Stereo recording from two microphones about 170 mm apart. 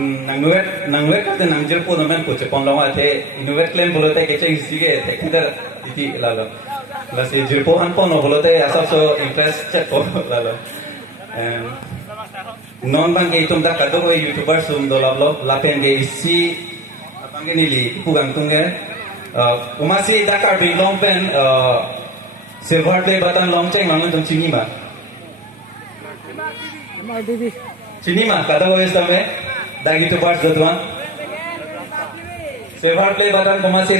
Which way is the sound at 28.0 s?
45° left (ahead or behind).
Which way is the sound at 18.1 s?
50° left (ahead or behind).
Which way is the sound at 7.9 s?
50° left (ahead or behind).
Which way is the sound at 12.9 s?
50° left (ahead or behind).